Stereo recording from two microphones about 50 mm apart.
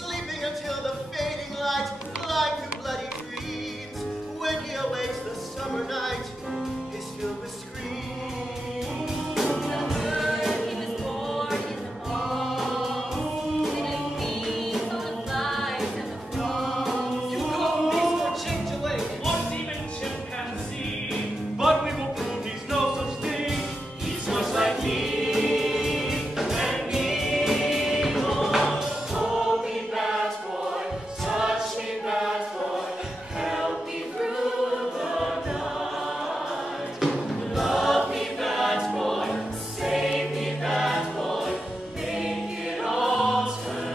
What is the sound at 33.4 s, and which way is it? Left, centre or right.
Choir, centre.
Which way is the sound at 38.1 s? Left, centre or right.
Centre.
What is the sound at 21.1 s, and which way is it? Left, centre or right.
Music, centre.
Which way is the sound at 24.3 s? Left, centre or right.
Centre.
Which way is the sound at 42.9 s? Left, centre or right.
Centre.